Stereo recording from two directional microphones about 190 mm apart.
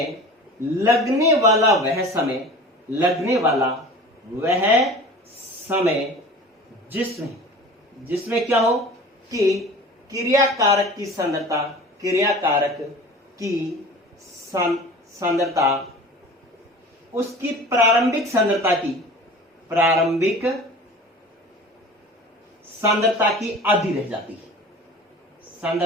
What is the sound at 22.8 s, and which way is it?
Speech, 15° right (ahead or behind).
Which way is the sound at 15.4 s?
15° right (ahead or behind).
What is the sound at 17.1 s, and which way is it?
Speech, 15° right (ahead or behind).